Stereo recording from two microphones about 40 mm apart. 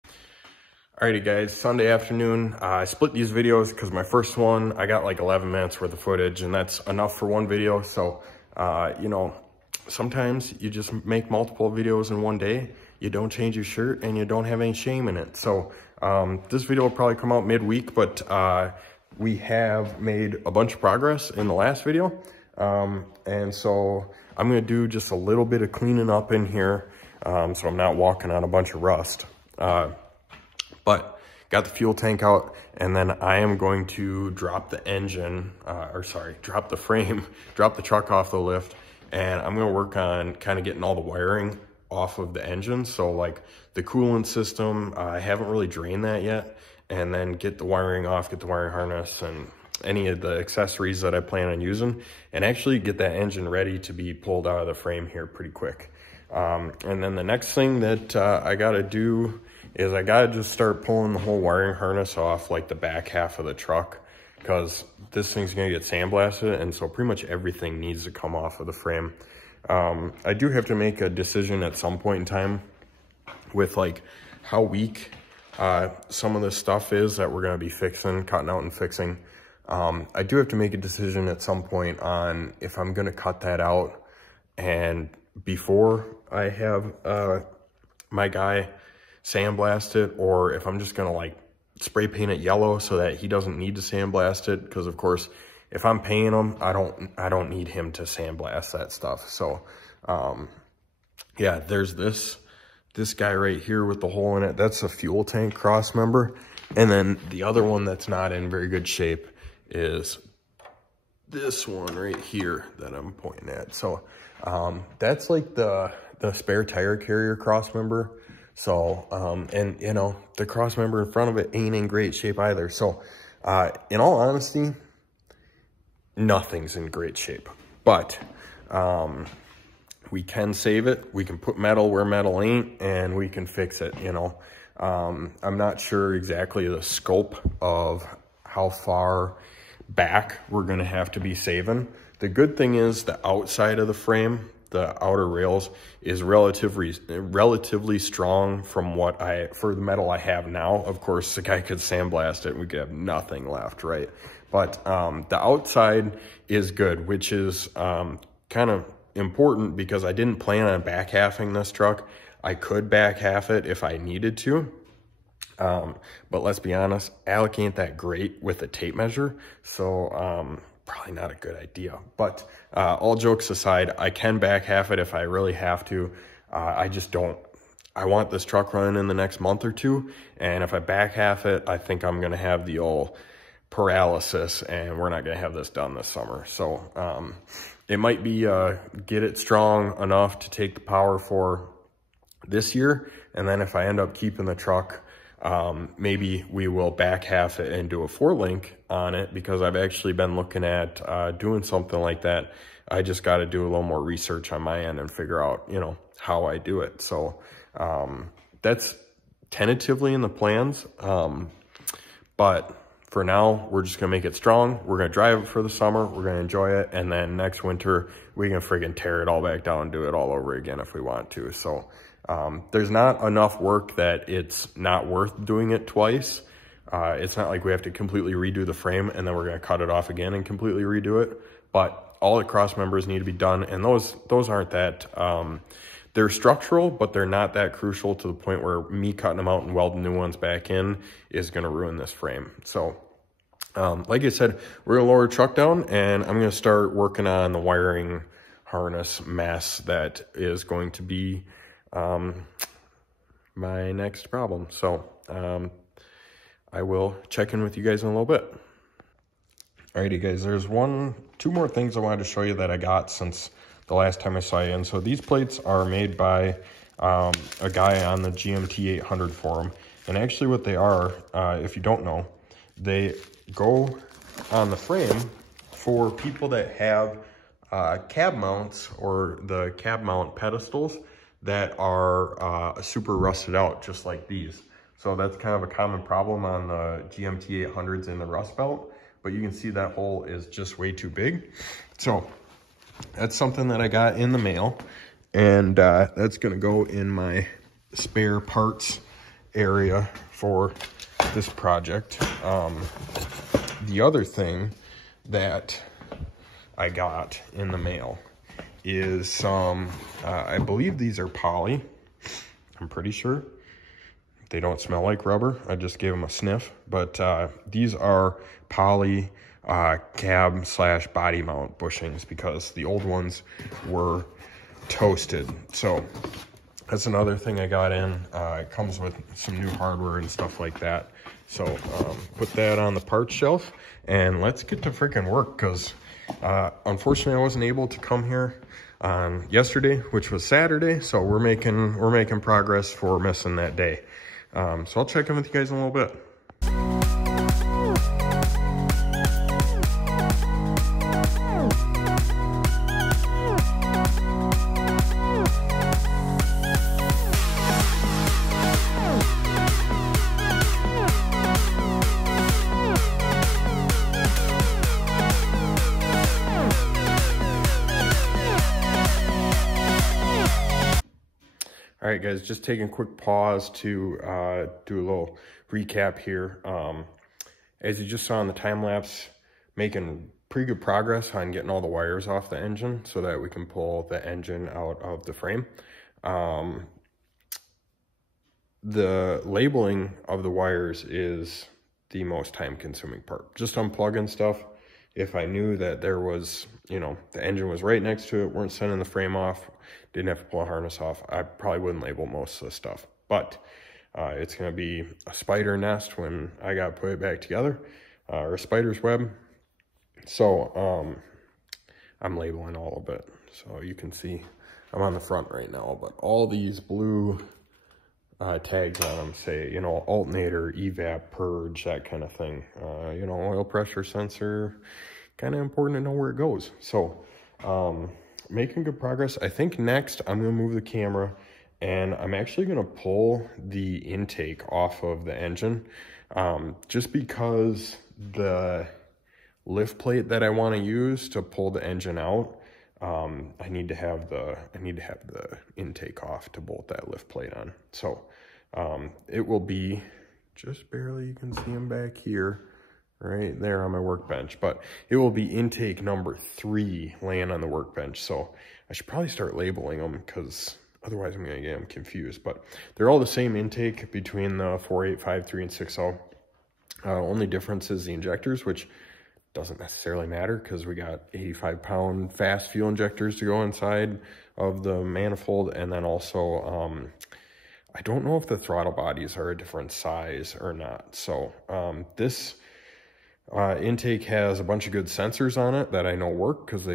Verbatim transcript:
Alrighty guys, Sunday afternoon. Uh, I split these videos because my first one, I got like eleven minutes worth of footage, and that's enough for one video. So, uh, you know, sometimes you just make multiple videos in one day. You don't change your shirt and you don't have any shame in it. So um, this video will probably come out midweek, but uh, we have made a bunch of progress in the last video. Um, and so I'm going to do just a little bit of cleaning up in here. Um, so I'm not walking on a bunch of rust. Uh, but got the fuel tank out, and then I am going to drop the engine, uh, or sorry, drop the frame, drop the truck off the lift. And I'm going to work on kind of getting all the wiring off of the engine. So like the coolant system, uh, I haven't really drained that yet. And then get the wiring off, get the wiring harness and any of the accessories that I plan on using, and actually get that engine ready to be pulled out of the frame here pretty quick. Um, and then the next thing that uh, I gotta do is I gotta just start pulling the whole wiring harness off, like the back half of the truck, because this thing's gonna get sandblasted, and so pretty much everything needs to come off of the frame. Um, I do have to make a decision at some point in time with like how weak uh, some of the stuff is that we're gonna be fixing, cutting out and fixing. Um, I do have to make a decision at some point on if I'm gonna cut that out, and before I have uh, my guy sandblast it, or if I'm just gonna like spray paint it yellow so that he doesn't need to sandblast it, because of course if I'm paying him, I don't I don't need him to sandblast that stuff. So um, yeah, there's this this guy right here with the hole in it. That's a fuel tank cross member, and then the other one that's not in very good shape is this one right here that I'm pointing at. So um, that's like the the spare tire carrier cross member. So um, and you know, the cross member in front of it ain't in great shape either. So uh, in all honesty, nothing's in great shape, but um, we can save it. We can put metal where metal ain't, and we can fix it, you know. Um, I'm not sure exactly the scope of how far back we're gonna have to be saving. The good thing is the outside of the frame, the outer rails, is relatively relatively strong from what I, for the metal I have now. Of course, the guy could sandblast it and we could have nothing left, right? But um, the outside is good, which is um, kind of important because I didn't plan on back halving this truck. I could back half it if I needed to. Um, but let's be honest, Alec ain't that great with a tape measure, so um, probably not a good idea. But uh, all jokes aside, I can back half it if I really have to. Uh, I just don't, I want this truck running in the next month or two, and if I back half it, I think I'm gonna have the old paralysis, and we're not gonna have this done this summer. So um, it might be uh, get it strong enough to take the power for this year, and then if I end up keeping the truck, Um, maybe we will back half it and do a four link on it, because I've actually been looking at uh, doing something like that. I just got to do a little more research on my end and figure out, you know, how I do it. So um, that's tentatively in the plans. Um, but for now, we're just going to make it strong. We're going to drive it for the summer. We're going to enjoy it. And then next winter, we can friggin' tear it all back down and do it all over again if we want to. So Um, there's not enough work that it's not worth doing it twice. Uh, it's not like we have to completely redo the frame and then we're going to cut it off again and completely redo it. But all the cross members need to be done, and those those aren't that, um, they're structural, but they're not that crucial to the point where me cutting them out and welding new ones back in is going to ruin this frame. So um, like I said, we're going to lower the truck down, and I'm going to start working on the wiring harness mess that is going to be Um, my next problem. So um, I will check in with you guys in a little bit. Alrighty guys, there's one, two more things I wanted to show you that I got since the last time I saw you. And so these plates are made by um, a guy on the G M T eight hundred forum. And actually what they are, uh, if you don't know, they go on the frame for people that have uh, cab mounts or the cab mount pedestals that are uh, super rusted out, just like these. So that's kind of a common problem on the G M T eight hundreds in the Rust Belt. But you can see that hole is just way too big. So that's something that I got in the mail, and uh, that's gonna go in my spare parts area for this project. Um, the other thing that I got in the mail is some, uh, I believe these are poly, I'm pretty sure. They don't smell like rubber. I just gave them a sniff, but uh, these are poly uh, cab slash body mount bushings because the old ones were toasted. So that's another thing I got in. Uh, it comes with some new hardware and stuff like that. So um, put that on the parts shelf and let's get to freaking work, because uh, unfortunately I wasn't able to come here on yesterday, which was Saturday. So we're making, we're making progress for missing that day. Um, so I'll check in with you guys in a little bit. All right, guys, just taking a quick pause to uh, do a little recap here. Um, as you just saw in the time lapse, making pretty good progress on getting all the wires off the engine so that we can pull the engine out of the frame. Um, the labeling of the wires is the most time-consuming part. Just unplugging stuff. If I knew that there was, you know, the engine was right next to it, weren't sending the frame off, didn't have to pull a harness off, I probably wouldn't label most of the stuff. But uh, it's going to be a spider nest when I got to put it back together, uh, or a spider's web. So um, I'm labeling all of it. So you can see I'm on the front right now, but all these blue uh, tags on them say, you know, alternator, evap, purge, that kind of thing. Uh, you know, oil pressure sensor, kind of important to know where it goes. So um, making good progress. I think next I'm going to move the camera and I'm actually going to pull the intake off of the engine, um, just because the lift plate that I want to use to pull the engine out, um, I need to have the I need to have the intake off to bolt that lift plate on. So um, it will be just barely, you can see them back here, right there on my workbench, but it will be intake number three laying on the workbench. So I should probably start labeling them, because otherwise I'm going to get them confused. But they're all the same intake between the four eight, five three, and six oh. Uh, only difference is the injectors, which doesn't necessarily matter because we got eighty-five pound fast fuel injectors to go inside of the manifold. And then also, um, I don't know if the throttle bodies are a different size or not. So um, this uh, intake has a bunch of good sensors on it that I know work because they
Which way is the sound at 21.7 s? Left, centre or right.
Right.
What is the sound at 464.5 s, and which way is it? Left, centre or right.
Speech, right.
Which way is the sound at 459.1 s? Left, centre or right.
Right.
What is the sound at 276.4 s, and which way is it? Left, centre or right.
Speech, left.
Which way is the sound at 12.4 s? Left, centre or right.
Right.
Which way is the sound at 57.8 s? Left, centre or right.
Centre.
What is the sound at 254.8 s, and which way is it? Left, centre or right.
Speech, right.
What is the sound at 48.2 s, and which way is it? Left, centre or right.
Speech, right.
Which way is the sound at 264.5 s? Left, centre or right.
Left.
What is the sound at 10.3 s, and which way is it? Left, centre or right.
Speech, right.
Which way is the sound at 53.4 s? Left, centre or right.
Centre.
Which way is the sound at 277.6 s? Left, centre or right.
Left.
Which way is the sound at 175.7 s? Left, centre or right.
Right.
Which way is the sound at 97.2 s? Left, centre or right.
Right.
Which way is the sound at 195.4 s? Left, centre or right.
Right.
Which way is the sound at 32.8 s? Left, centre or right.
Right.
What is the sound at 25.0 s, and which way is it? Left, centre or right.
Speech, right.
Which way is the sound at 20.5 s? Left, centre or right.
Right.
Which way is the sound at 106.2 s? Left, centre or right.
Right.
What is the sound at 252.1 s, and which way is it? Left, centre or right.
Speech, right.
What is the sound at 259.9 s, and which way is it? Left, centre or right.
Speech, left.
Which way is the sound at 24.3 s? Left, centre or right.
Right.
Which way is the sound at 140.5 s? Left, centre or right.
Right.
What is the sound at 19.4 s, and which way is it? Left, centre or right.
Speech, right.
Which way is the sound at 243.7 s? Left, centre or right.
Right.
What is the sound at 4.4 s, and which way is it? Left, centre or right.
Speech, right.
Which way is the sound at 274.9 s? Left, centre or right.
Left.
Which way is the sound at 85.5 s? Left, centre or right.
Right.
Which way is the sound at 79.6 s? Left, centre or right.
Right.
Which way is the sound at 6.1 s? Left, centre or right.
Centre.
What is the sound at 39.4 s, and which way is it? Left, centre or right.
Speech, centre.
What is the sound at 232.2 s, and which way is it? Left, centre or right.
Speech, right.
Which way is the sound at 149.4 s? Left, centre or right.
Right.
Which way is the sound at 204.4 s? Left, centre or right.
Right.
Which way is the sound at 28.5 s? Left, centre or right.
Right.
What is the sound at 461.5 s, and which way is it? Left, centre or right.
Speech, centre.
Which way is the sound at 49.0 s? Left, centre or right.
Right.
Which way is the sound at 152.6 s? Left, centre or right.
Centre.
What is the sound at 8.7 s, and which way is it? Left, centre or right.
Speech, right.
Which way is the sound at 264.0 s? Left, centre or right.
Left.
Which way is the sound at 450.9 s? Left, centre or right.
Right.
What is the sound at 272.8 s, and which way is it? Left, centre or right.
Speech, left.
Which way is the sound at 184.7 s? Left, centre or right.
Centre.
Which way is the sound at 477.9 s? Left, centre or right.
Right.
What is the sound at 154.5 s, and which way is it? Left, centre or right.
Speech, right.